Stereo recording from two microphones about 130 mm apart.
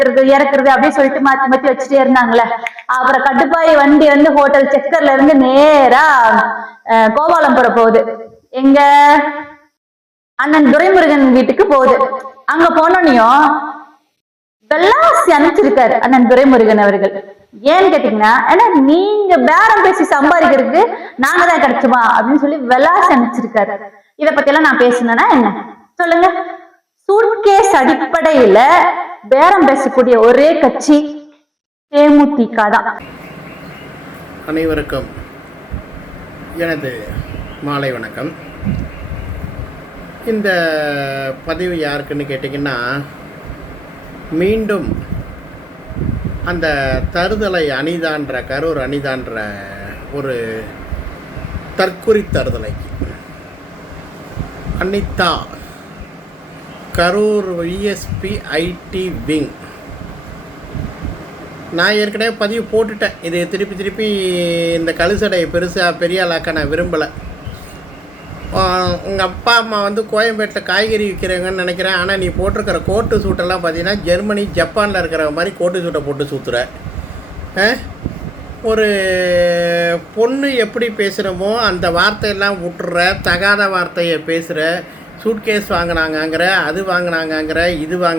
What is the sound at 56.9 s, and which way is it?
A man's voice, 10° right (ahead or behind).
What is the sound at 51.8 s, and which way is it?
A man's voice, 15° right (ahead or behind).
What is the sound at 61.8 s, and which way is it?
A man's voice, 10° right (ahead or behind).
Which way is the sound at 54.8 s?
15° right (ahead or behind).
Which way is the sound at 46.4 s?
5° right (ahead or behind).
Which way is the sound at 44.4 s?
10° right (ahead or behind).